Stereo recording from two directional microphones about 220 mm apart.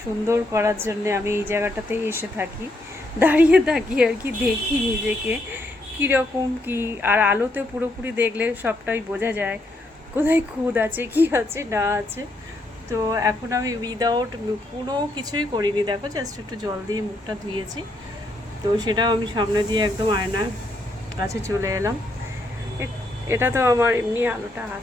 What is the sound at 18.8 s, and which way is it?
Speech, 20° right (ahead or behind).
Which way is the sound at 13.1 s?
15° right (ahead or behind).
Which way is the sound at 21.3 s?
15° right (ahead or behind).